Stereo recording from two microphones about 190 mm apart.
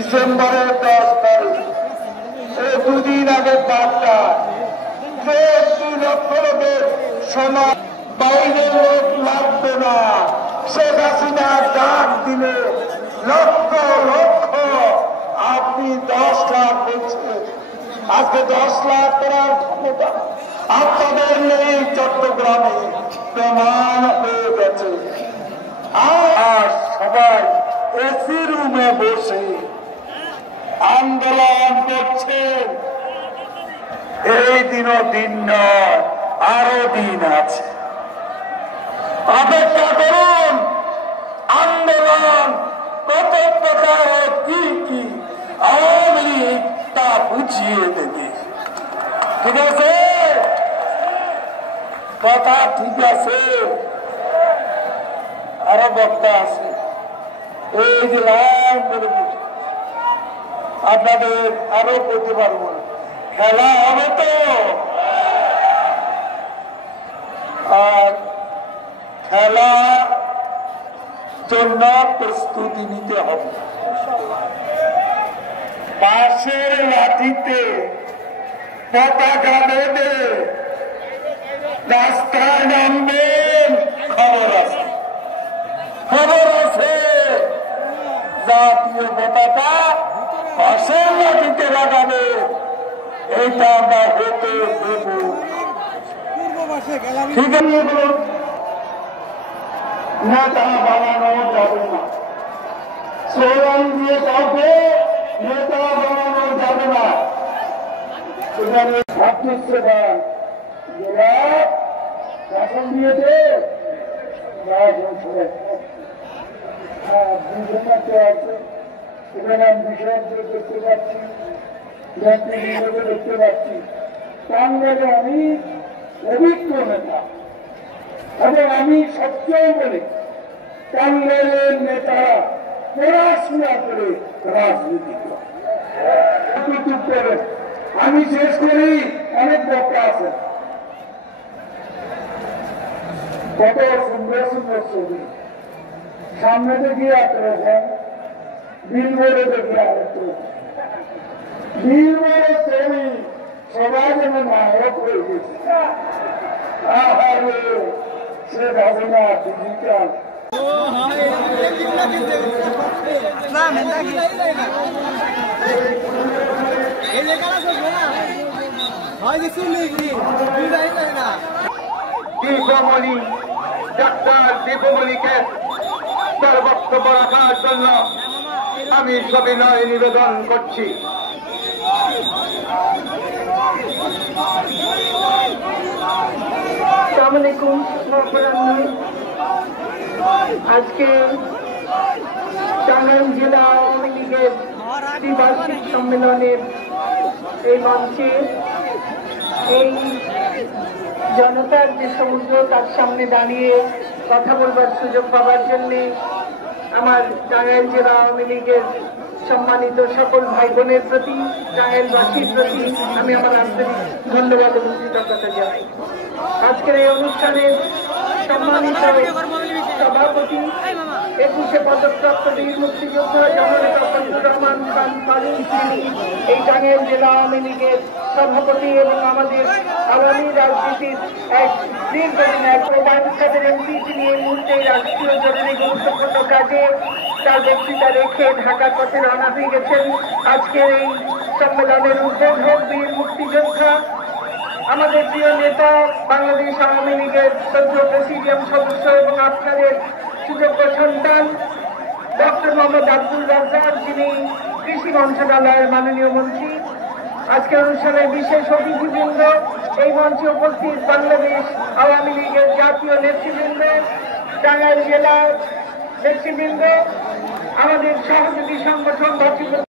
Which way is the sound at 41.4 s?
25° right (ahead or behind).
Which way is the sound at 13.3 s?
20° right (ahead or behind).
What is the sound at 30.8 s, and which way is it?
A man's voice, 30° right (ahead or behind).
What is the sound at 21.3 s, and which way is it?
Speech, 40° right (ahead or behind).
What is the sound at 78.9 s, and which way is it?
A man's voice, 60° right (ahead or behind).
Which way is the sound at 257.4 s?
65° right (ahead or behind).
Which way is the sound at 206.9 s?
70° right (ahead or behind).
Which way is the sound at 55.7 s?
30° right (ahead or behind).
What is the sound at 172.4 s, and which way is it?
Speech, 70° right (ahead or behind).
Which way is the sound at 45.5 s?
25° right (ahead or behind).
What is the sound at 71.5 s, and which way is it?
A man's voice, 30° right (ahead or behind).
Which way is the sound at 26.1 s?
25° right (ahead or behind).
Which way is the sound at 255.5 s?
60° right (ahead or behind).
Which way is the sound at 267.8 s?
65° right (ahead or behind).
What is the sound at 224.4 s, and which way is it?
Speech, 65° right (ahead or behind).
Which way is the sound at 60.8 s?
30° right (ahead or behind).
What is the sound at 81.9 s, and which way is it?
A man's voice, 60° right (ahead or behind).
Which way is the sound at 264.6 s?
45° right (ahead or behind).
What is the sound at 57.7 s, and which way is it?
A man's voice, 30° right (ahead or behind).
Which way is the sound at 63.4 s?
30° right (ahead or behind).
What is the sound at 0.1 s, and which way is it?
Speech, 5° right (ahead or behind).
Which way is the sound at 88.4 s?
25° right (ahead or behind).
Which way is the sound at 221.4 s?
65° right (ahead or behind).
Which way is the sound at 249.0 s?
70° right (ahead or behind).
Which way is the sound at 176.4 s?
70° right (ahead or behind).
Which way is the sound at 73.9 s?
30° right (ahead or behind).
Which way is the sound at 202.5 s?
50° right (ahead or behind).